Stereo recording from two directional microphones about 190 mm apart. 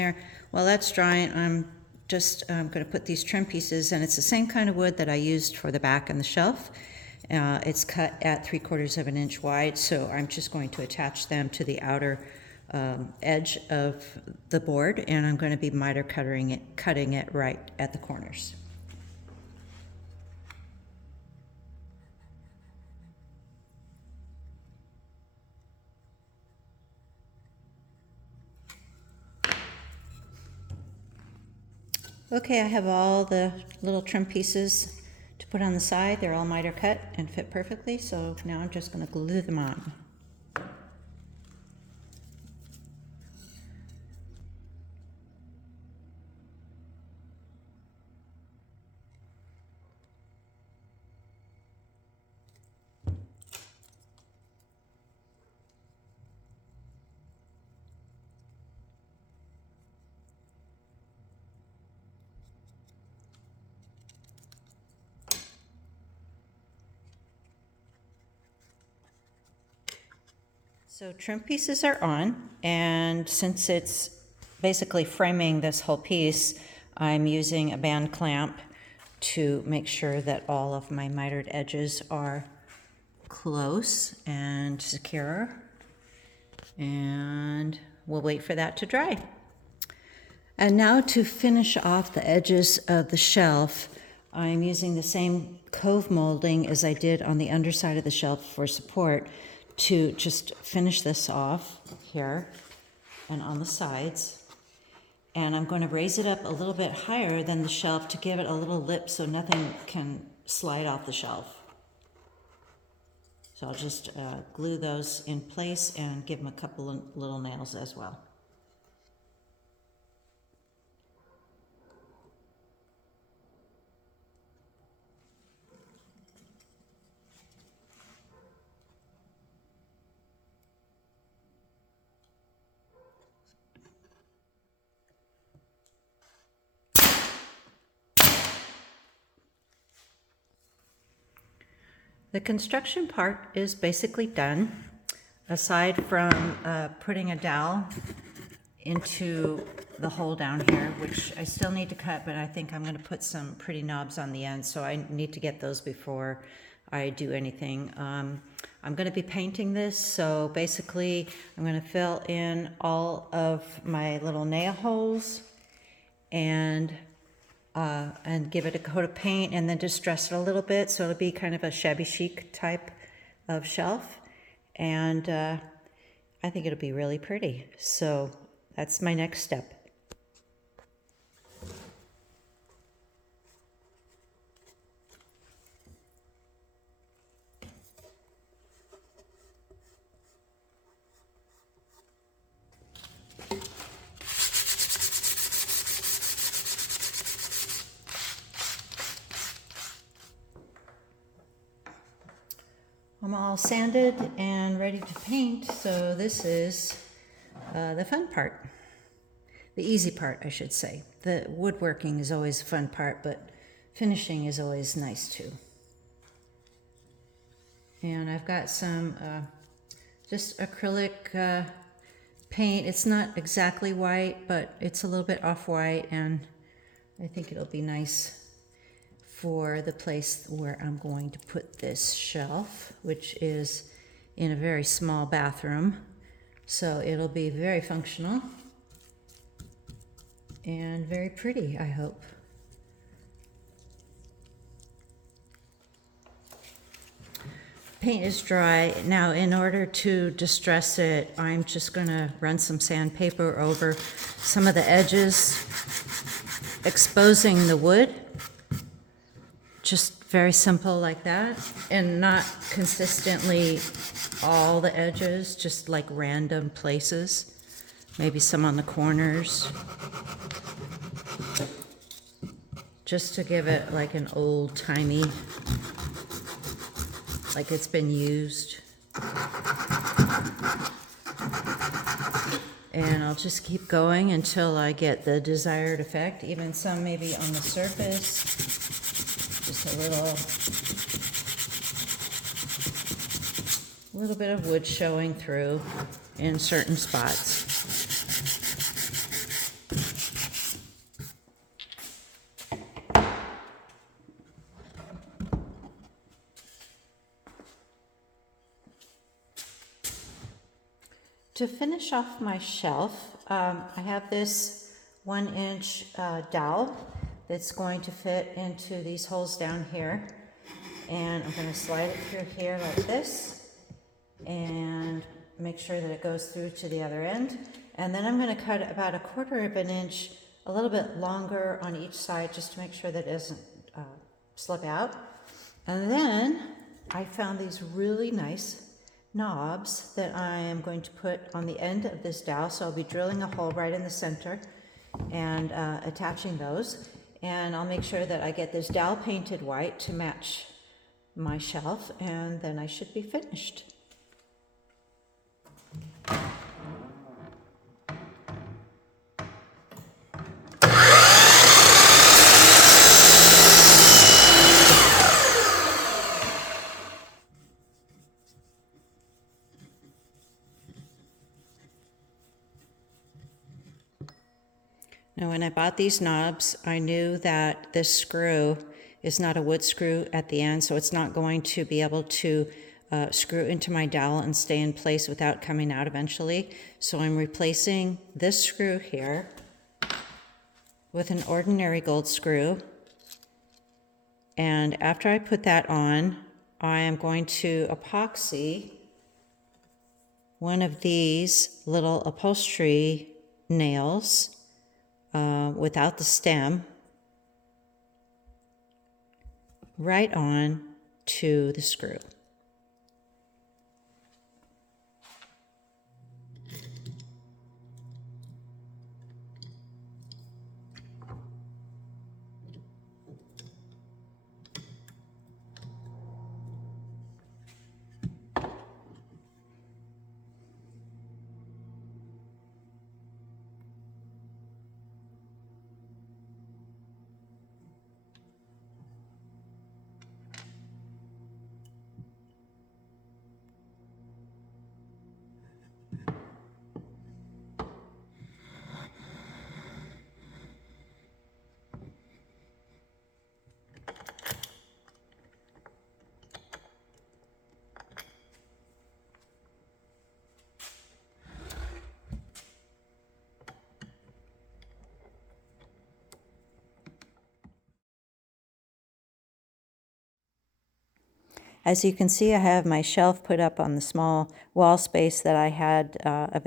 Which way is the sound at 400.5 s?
35° left (ahead or behind).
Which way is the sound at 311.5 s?
20° left (ahead or behind).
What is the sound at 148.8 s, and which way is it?
Speech, 10° right (ahead or behind).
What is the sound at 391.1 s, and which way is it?
Speech, 50° left (ahead or behind).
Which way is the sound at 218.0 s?
50° right (ahead or behind).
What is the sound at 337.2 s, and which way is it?
A woman's voice, 15° left (ahead or behind).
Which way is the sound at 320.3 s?
5° right (ahead or behind).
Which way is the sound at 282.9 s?
75° right (ahead or behind).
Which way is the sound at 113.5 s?
35° left (ahead or behind).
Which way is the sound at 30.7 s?
30° right (ahead or behind).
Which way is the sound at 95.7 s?
40° left (ahead or behind).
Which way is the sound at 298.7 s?
Centre (ahead or behind).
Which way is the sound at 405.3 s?
45° left (ahead or behind).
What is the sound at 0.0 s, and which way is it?
A woman's voice, 60° left (ahead or behind).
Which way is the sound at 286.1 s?
60° right (ahead or behind).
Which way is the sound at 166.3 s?
5° right (ahead or behind).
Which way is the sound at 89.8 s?
55° left (ahead or behind).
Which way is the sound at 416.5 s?
10° right (ahead or behind).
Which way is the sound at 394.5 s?
45° left (ahead or behind).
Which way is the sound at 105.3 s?
35° left (ahead or behind).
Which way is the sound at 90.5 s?
55° left (ahead or behind).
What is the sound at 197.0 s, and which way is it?
Rub, centre (ahead or behind).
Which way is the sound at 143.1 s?
5° right (ahead or behind).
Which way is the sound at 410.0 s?
45° left (ahead or behind).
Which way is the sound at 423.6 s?
10° right (ahead or behind).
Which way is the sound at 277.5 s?
75° right (ahead or behind).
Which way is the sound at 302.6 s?
40° right (ahead or behind).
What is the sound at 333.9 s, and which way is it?
A woman's voice, 20° left (ahead or behind).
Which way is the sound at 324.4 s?
15° left (ahead or behind).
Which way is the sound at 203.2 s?
45° right (ahead or behind).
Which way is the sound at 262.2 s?
70° right (ahead or behind).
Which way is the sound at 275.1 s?
20° right (ahead or behind).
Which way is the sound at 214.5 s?
45° right (ahead or behind).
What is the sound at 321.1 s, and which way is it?
A woman's voice, 20° left (ahead or behind).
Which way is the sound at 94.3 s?
35° left (ahead or behind).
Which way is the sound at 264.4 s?
80° right.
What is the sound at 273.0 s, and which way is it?
Speech, 70° right (ahead or behind).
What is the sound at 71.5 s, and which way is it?
Speech, 5° right (ahead or behind).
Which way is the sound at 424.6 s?
10° right (ahead or behind).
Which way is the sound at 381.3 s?
45° left (ahead or behind).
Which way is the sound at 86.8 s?
5° right (ahead or behind).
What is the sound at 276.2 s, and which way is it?
Sawing, 20° right (ahead or behind).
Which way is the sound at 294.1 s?
45° right (ahead or behind).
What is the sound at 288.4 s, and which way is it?
Rub, 10° right (ahead or behind).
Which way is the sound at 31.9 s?
50° right (ahead or behind).